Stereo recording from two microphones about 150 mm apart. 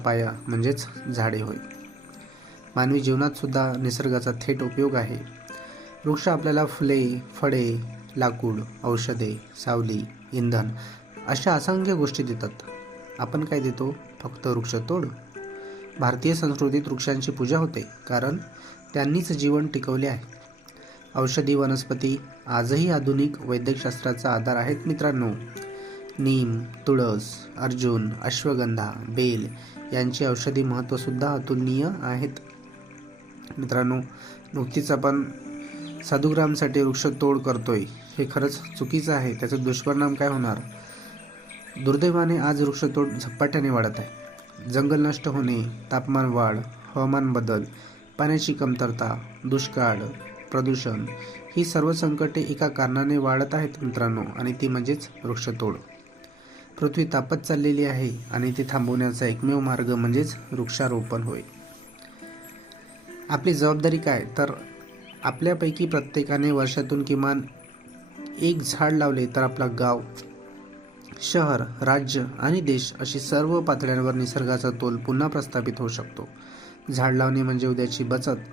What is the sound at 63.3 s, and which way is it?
Speech, 25° right (ahead or behind).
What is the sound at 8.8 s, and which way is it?
Speech, 20° right (ahead or behind).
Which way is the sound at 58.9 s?
25° right (ahead or behind).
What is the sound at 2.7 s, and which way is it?
Speech, 25° right (ahead or behind).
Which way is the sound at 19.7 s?
25° right (ahead or behind).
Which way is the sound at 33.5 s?
25° right (ahead or behind).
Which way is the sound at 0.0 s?
25° right (ahead or behind).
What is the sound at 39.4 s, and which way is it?
Speech, 25° right (ahead or behind).